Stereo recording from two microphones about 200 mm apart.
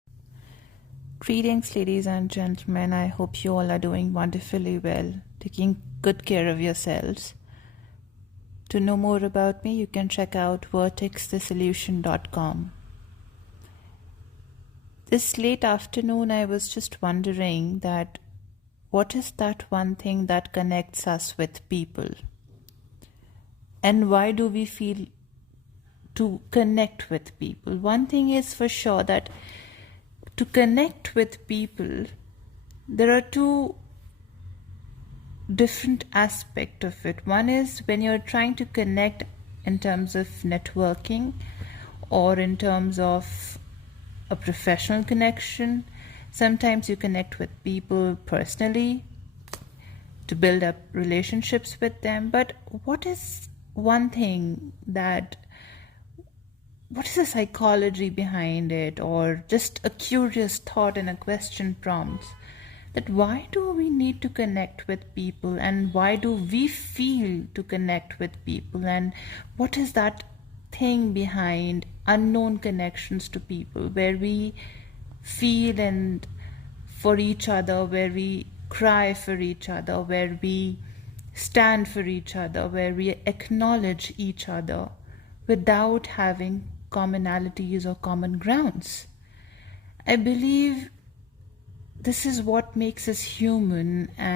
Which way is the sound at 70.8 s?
65° left (ahead or behind).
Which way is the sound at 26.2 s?
65° left (ahead or behind).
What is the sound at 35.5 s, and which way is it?
A woman's voice, 65° left (ahead or behind).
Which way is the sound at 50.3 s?
60° left (ahead or behind).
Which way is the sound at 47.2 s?
65° left (ahead or behind).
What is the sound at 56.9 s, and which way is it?
A woman's voice, 65° left (ahead or behind).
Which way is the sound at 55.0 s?
65° left (ahead or behind).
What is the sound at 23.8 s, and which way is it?
Speech, 40° left (ahead or behind).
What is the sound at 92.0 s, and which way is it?
A woman's voice, 65° left (ahead or behind).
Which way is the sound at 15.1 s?
40° left (ahead or behind).